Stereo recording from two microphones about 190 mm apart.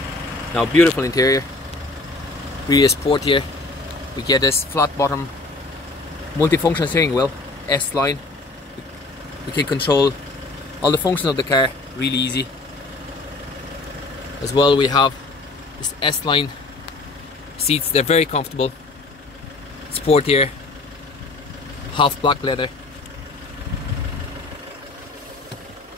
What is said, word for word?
Now beautiful interior, rear sport here. We get this flat bottom multifunction steering wheel, S-line. We can control all the functions of the car really easy. As well, we have this S-line seats. They're very comfortable. Sport here, half black leather.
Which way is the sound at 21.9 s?
25° left (ahead or behind).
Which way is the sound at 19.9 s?
30° left (ahead or behind).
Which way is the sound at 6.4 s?
15° left (ahead or behind).